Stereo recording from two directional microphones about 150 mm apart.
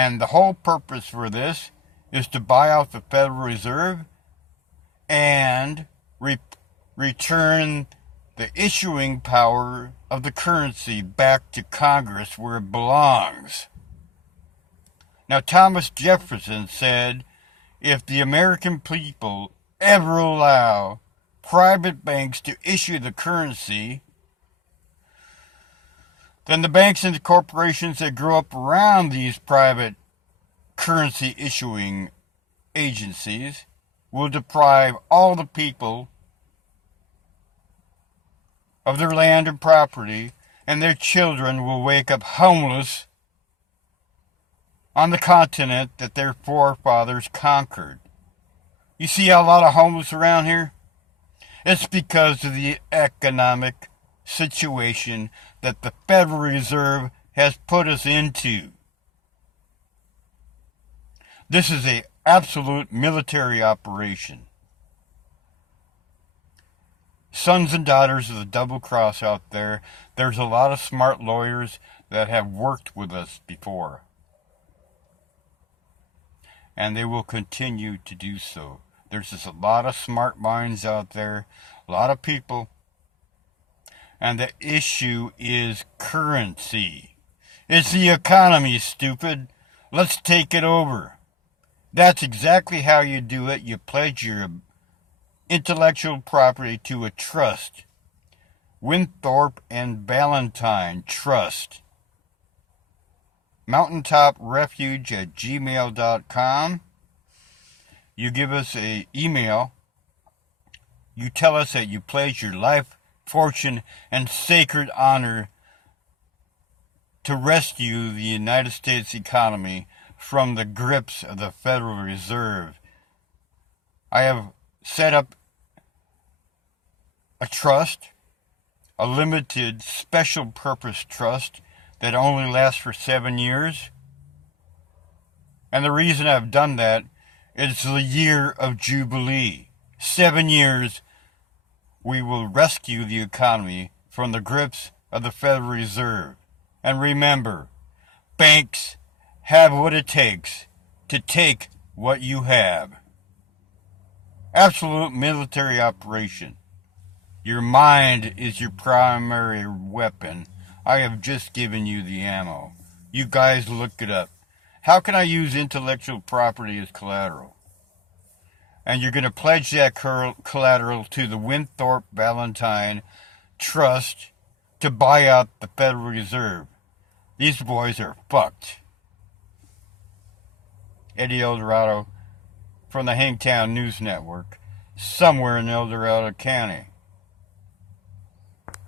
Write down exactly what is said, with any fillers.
And the whole purpose for this is to buy out the Federal Reserve and re return the issuing power of the currency back to Congress where it belongs. Now, Thomas Jefferson said, if the American people ever allow private banks to issue the currency, then the banks and the corporations that grow up around these private currency issuing agencies will deprive all the people of their land and property, and their children will wake up homeless on the continent that their forefathers conquered. You see a lot of homeless around here? It's because of the economic situation that the Federal Reserve has put us into. This is an absolute military operation. Sons and daughters of the double cross out there, there's a lot of smart lawyers that have worked with us before. And they will continue to do so. There's just a lot of smart minds out there, a lot of people. And the issue is currency. It's the economy, stupid. Let's take it over. That's exactly how you do it. You pledge your intellectual property to a trust. Winthrop and Valentine Trust. mountaintop refuge at gmail dot com. You give us an email. You tell us that you pledge your life, fortune, and sacred honor to rescue the United States economy from the grips of the Federal Reserve. I have set up a trust, a limited special purpose trust that only lasts for seven years. And the reason I've done that is the year of Jubilee. Seven years we will rescue the economy from the grips of the Federal Reserve. And remember, banks have what it takes to take what you have. Absolute military operation. Your mind is your primary weapon. I have just given you the ammo. You guys look it up. How can I use intellectual property as collateral? And you're going to pledge that collateral to the Winthrop Valentine Trust to buy out the Federal Reserve. These boys are fucked. Eddie Eldorado from the Hangtown News Network, somewhere in El Dorado County.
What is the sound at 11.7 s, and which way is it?
Speech, 35° right (ahead or behind).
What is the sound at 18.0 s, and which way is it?
Speech, 35° right (ahead or behind).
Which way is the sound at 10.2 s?
35° right (ahead or behind).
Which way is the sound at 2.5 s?
35° right (ahead or behind).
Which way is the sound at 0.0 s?
35° right (ahead or behind).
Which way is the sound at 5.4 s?
40° right (ahead or behind).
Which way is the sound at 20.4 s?
35° right (ahead or behind).